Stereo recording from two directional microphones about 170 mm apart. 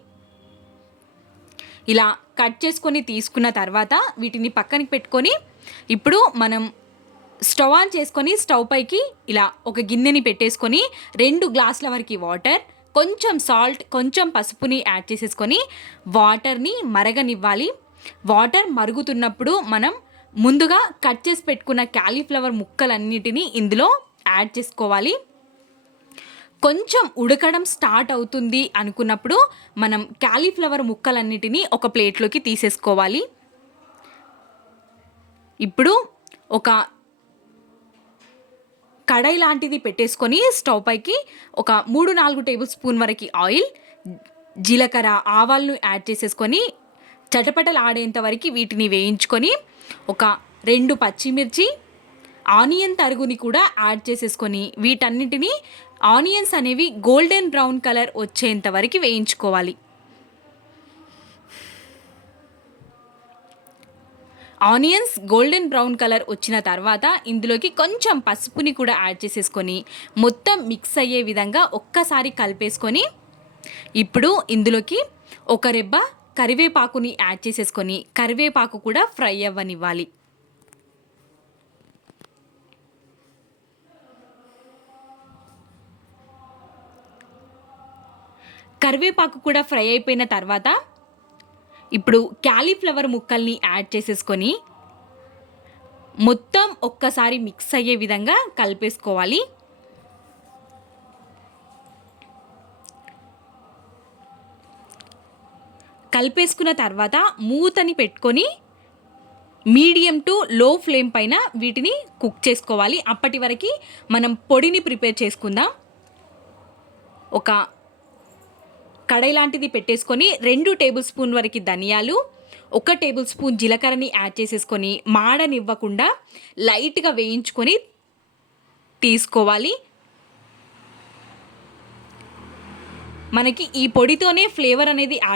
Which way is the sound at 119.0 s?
25° left (ahead or behind).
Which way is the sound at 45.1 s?
25° left (ahead or behind).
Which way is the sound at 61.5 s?
40° left (ahead or behind).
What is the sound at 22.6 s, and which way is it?
A woman's voice, 25° left (ahead or behind).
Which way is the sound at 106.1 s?
30° left (ahead or behind).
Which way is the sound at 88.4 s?
30° left (ahead or behind).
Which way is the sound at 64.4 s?
25° left (ahead or behind).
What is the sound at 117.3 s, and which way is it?
A woman's voice, 30° left (ahead or behind).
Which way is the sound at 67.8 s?
30° left (ahead or behind).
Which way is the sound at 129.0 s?
30° left (ahead or behind).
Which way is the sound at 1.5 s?
20° left (ahead or behind).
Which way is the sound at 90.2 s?
30° left (ahead or behind).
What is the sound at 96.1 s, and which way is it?
A woman's voice, 30° left (ahead or behind).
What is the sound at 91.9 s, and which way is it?
A woman's voice, 35° left (ahead or behind).